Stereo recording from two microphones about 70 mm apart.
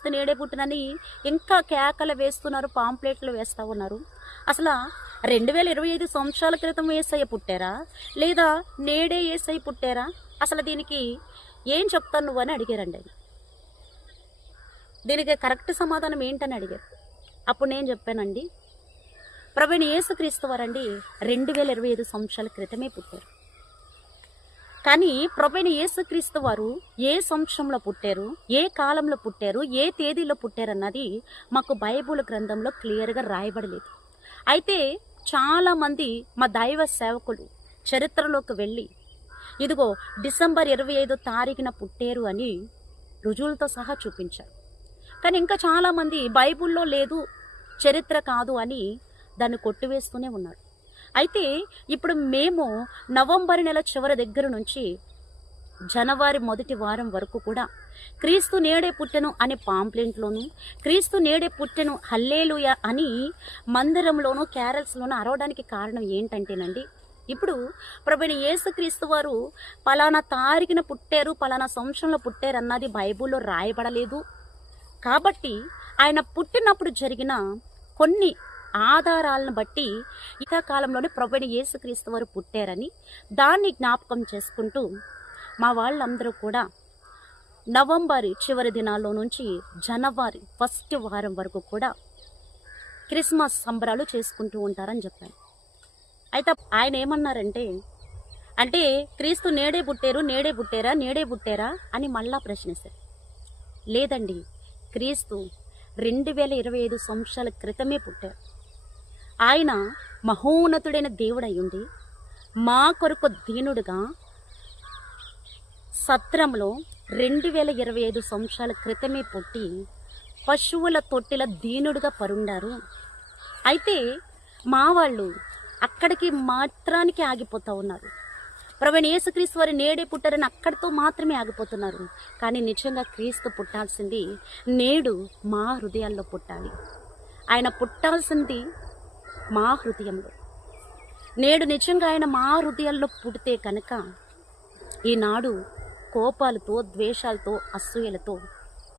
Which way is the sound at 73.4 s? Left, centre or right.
Centre.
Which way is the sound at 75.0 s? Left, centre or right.
Centre.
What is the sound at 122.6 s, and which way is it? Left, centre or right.
Speech, left.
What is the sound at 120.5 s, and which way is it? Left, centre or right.
Speech, left.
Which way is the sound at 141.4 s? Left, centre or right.
Centre.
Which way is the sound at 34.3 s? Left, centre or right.
Left.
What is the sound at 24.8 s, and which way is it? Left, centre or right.
A woman's voice, centre.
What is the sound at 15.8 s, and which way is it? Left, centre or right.
A woman's voice, left.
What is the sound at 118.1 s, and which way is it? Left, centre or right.
Speech, left.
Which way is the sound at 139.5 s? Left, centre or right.
Left.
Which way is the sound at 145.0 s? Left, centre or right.
Left.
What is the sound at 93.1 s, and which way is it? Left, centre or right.
Speech, left.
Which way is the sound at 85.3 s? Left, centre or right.
Left.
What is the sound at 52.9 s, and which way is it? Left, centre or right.
A woman's voice, left.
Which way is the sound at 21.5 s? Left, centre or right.
Left.